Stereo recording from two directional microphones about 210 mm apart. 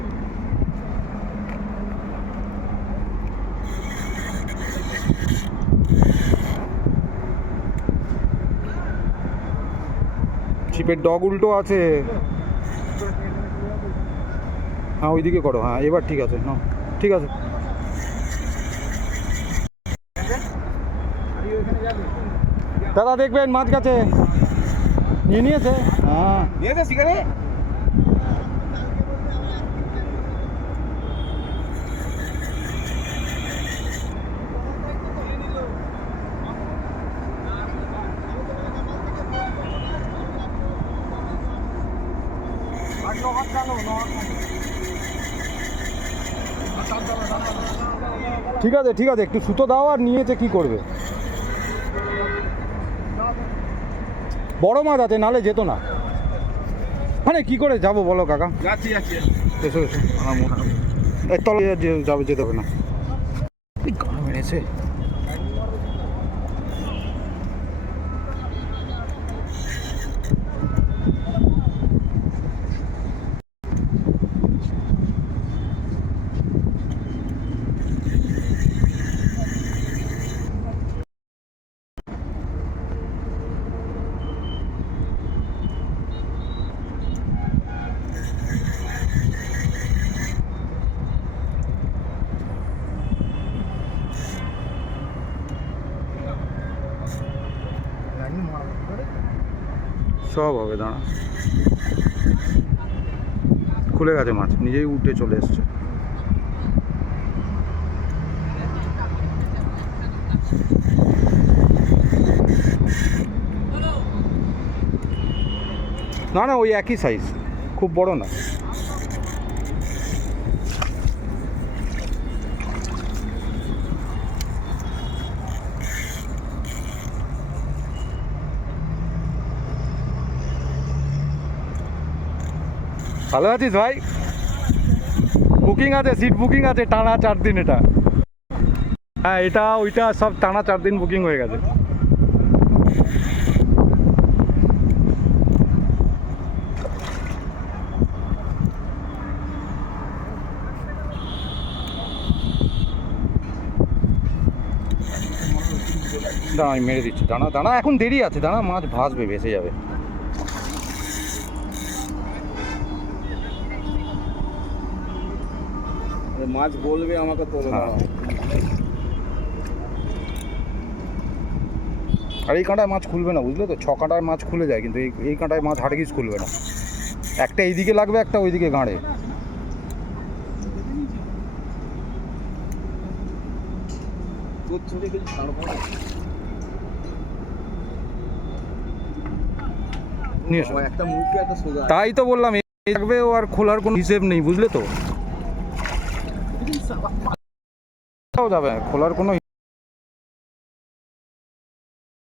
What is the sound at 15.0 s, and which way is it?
Speech, 10° right (ahead or behind).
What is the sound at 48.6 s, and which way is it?
Speech, 20° right (ahead or behind).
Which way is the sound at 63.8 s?
10° right (ahead or behind).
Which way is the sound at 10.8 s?
10° right (ahead or behind).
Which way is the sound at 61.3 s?
Centre (ahead or behind).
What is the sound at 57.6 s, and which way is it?
Speech, 20° right (ahead or behind).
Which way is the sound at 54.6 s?
20° right (ahead or behind).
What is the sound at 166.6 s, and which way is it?
Speech, 45° left (ahead or behind).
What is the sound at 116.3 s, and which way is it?
Speech, centre (ahead or behind).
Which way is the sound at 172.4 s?
10° left (ahead or behind).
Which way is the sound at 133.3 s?
10° right (ahead or behind).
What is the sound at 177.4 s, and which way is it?
Speech, 10° left (ahead or behind).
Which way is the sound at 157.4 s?
Centre (ahead or behind).